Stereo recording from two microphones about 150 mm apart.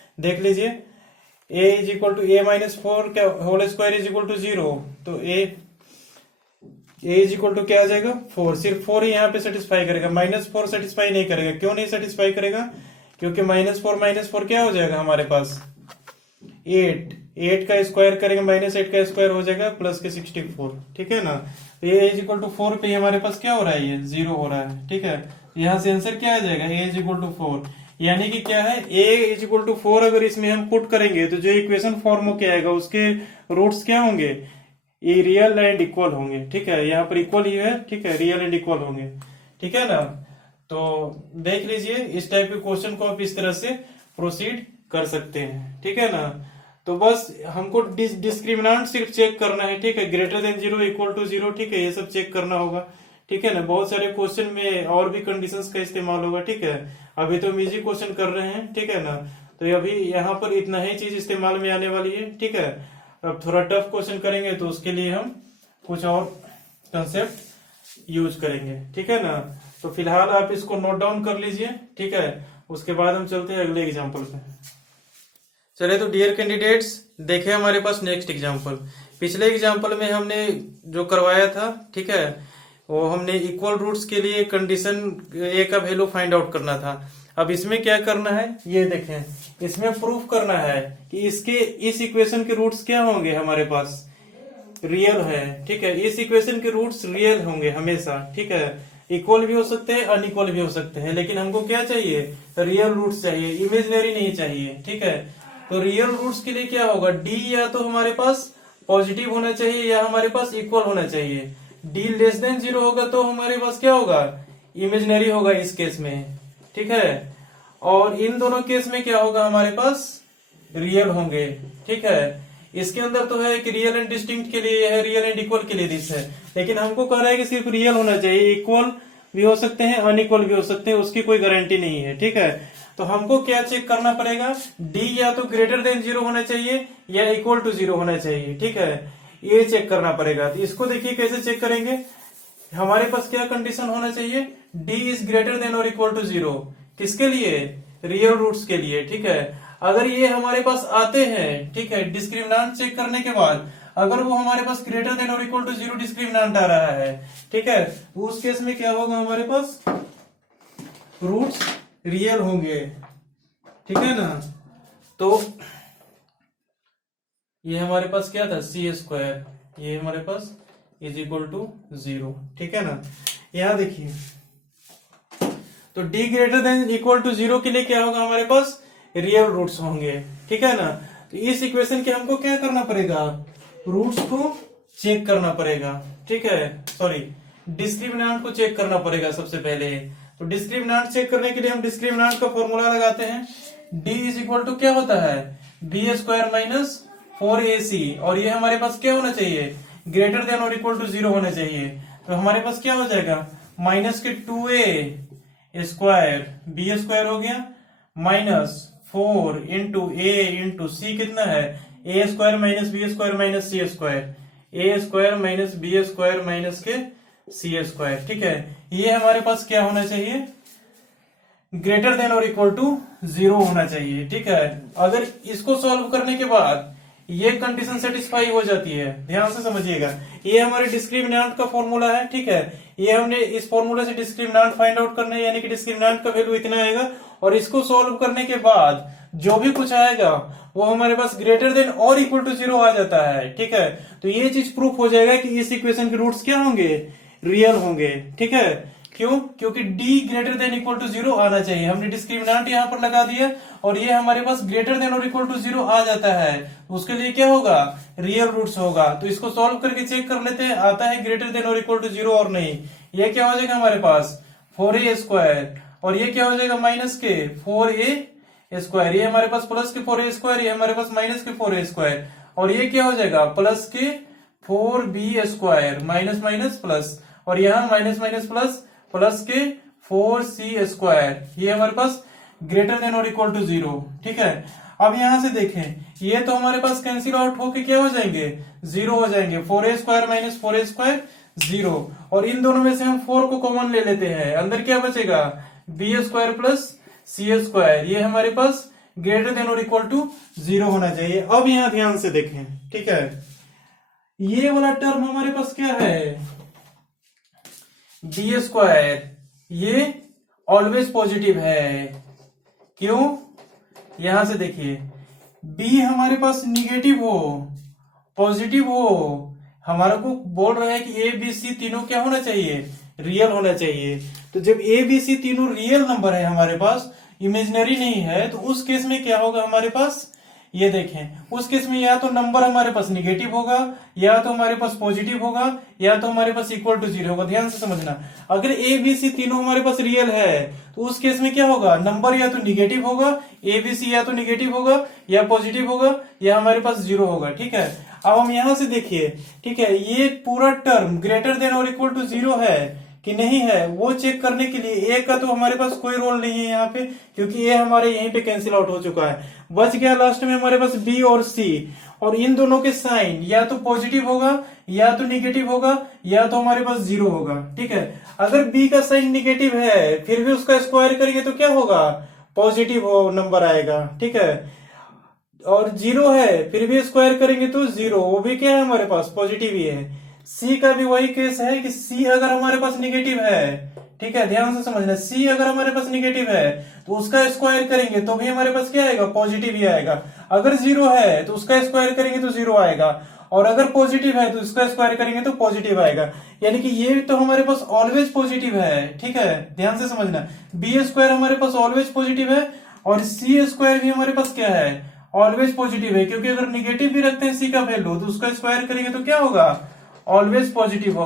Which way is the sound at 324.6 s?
55° left (ahead or behind).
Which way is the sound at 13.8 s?
50° left (ahead or behind).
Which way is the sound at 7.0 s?
60° left (ahead or behind).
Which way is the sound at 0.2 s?
65° left (ahead or behind).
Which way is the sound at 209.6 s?
15° left (ahead or behind).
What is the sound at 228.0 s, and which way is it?
Speech, 15° left (ahead or behind).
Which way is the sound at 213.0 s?
15° left (ahead or behind).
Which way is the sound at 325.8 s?
45° left (ahead or behind).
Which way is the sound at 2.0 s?
55° left (ahead or behind).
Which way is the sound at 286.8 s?
20° left (ahead or behind).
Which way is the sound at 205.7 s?
20° left (ahead or behind).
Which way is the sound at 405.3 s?
15° left (ahead or behind).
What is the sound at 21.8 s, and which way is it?
Speech, 65° left (ahead or behind).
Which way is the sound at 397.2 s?
25° left (ahead or behind).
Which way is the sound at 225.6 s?
35° left (ahead or behind).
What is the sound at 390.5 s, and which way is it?
A man's voice, 25° left (ahead or behind).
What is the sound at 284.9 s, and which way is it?
A man's voice, 25° left (ahead or behind).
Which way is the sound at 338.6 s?
40° left (ahead or behind).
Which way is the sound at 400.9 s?
30° left (ahead or behind).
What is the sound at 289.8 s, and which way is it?
Speech, 50° left (ahead or behind).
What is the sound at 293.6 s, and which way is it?
A man's voice, 15° left (ahead or behind).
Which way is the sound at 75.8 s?
Centre (ahead or behind).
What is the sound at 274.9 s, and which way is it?
A man's voice, 15° left (ahead or behind).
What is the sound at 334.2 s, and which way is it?
A man's voice, 20° left (ahead or behind).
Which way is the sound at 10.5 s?
55° left (ahead or behind).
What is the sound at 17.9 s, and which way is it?
Speech, 50° left (ahead or behind).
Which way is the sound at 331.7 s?
40° left (ahead or behind).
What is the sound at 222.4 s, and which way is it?
Speech, 15° left (ahead or behind).